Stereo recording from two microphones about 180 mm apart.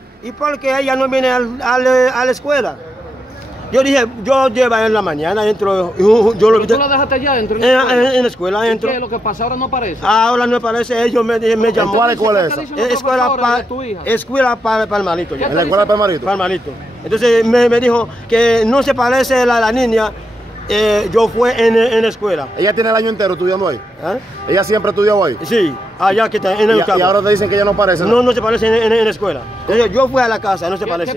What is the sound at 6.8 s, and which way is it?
Speech, 50° left (ahead or behind).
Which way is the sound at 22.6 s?
20° right (ahead or behind).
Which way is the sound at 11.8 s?
15° right (ahead or behind).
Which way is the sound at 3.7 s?
Centre (ahead or behind).